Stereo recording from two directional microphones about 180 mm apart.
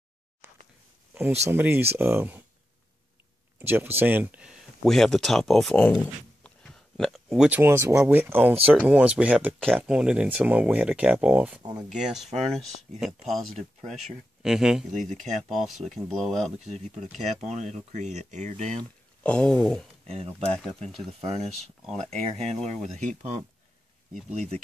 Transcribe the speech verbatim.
On some of these, uh, Jeff was saying we have the top off on now, which ones. Why we on certain ones we have the cap on it, and some of them we had the cap off. On a gas furnace, you have positive pressure. Mm-hmm. You leave the cap off so it can blow out, because if you put a cap on it, it'll create an air dam. Oh. And it'll back up into the furnace. On an air handler with a heat pump, you leave the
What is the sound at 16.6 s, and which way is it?
Speech, 40° right (ahead or behind).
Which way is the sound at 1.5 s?
10° right (ahead or behind).